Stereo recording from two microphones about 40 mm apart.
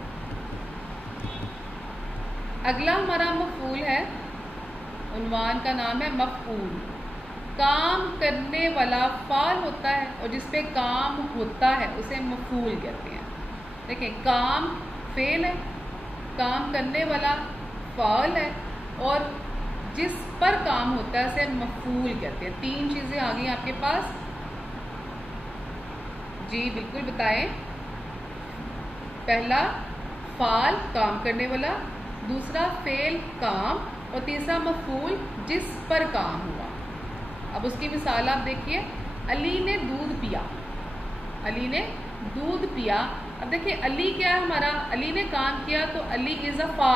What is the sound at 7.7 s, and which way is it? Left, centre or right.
A woman's voice, right.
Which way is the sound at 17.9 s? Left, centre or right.
Right.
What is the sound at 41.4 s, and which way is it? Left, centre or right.
A woman's voice, centre.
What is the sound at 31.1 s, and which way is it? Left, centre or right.
A woman's voice, centre.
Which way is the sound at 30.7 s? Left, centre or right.
Centre.